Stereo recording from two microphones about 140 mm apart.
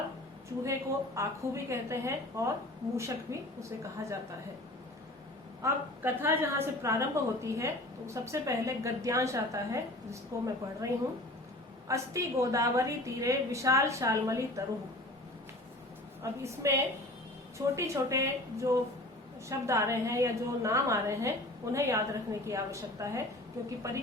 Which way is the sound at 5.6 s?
15° right (ahead or behind).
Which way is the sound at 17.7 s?
20° right (ahead or behind).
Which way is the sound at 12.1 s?
20° right (ahead or behind).